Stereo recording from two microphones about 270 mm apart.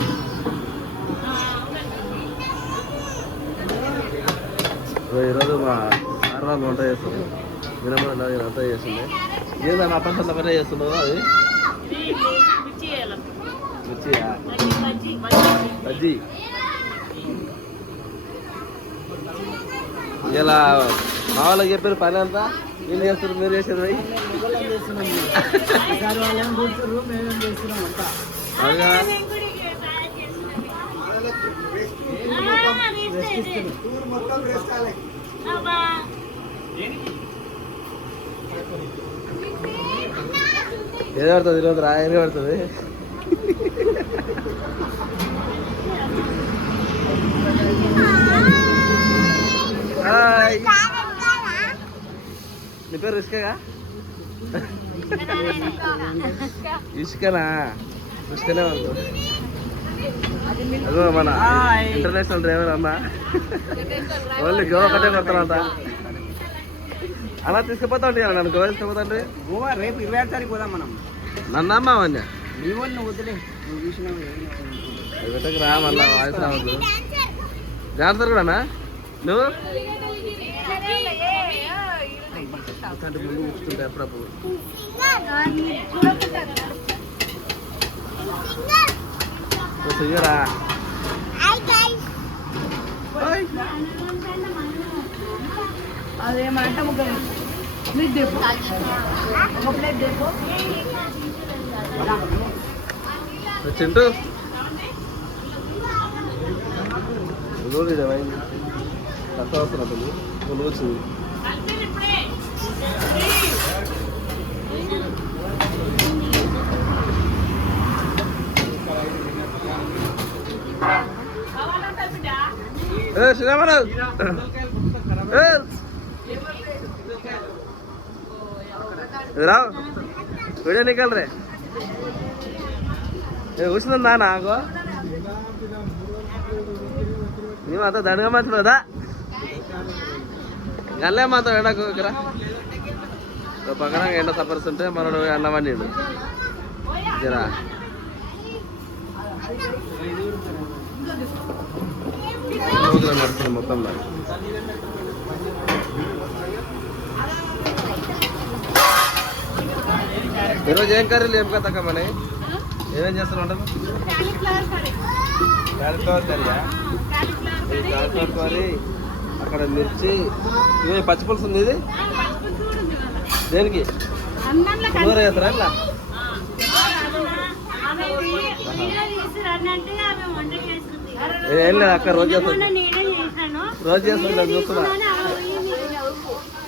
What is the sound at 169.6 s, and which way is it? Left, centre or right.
Speech, centre.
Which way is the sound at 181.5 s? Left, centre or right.
Centre.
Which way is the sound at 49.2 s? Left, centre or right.
Centre.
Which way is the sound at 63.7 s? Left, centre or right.
Right.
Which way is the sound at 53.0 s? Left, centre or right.
Centre.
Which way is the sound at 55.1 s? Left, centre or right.
Centre.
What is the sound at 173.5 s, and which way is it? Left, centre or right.
Speech, centre.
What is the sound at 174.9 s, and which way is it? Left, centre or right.
Speech, centre.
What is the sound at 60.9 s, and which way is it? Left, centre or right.
Speech, centre.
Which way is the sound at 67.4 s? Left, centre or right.
Centre.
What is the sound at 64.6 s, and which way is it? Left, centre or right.
Speech, centre.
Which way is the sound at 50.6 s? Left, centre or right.
Centre.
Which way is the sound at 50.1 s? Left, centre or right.
Centre.